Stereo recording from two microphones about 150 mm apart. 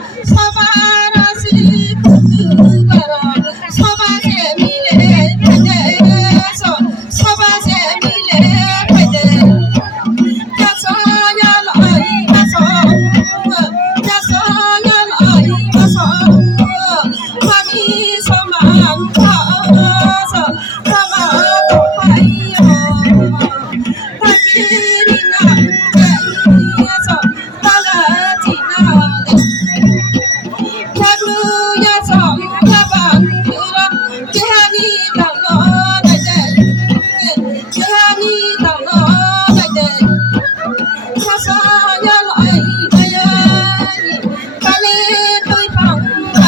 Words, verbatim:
সবার আসি কুতুবার সবাসে মিলে খেতে সবাসে মিলে খেতে কাছায়ালাই কাছা কাছায়ালাই কাছা আমি সমান কাছা কামা পাইও পাকিরিনা কাছা তালাচিনা Kaguya sangkapan kura kehani tangno dajai kehani tangno dajai kasaya lai dajai kale toi pang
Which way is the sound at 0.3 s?
20° left (ahead or behind).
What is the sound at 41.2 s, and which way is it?
Music, 25° left (ahead or behind).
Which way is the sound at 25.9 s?
20° left (ahead or behind).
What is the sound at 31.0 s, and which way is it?
Music, 25° left (ahead or behind).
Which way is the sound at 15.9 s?
25° left (ahead or behind).